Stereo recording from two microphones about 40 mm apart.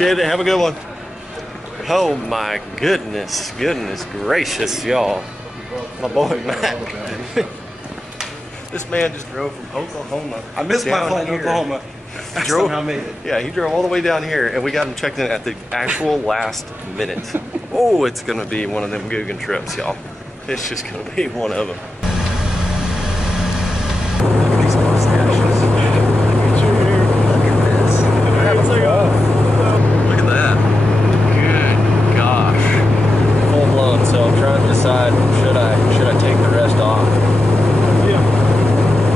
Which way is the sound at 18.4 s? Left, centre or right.
Left.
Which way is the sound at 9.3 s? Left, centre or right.
Centre.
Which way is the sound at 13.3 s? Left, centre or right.
Centre.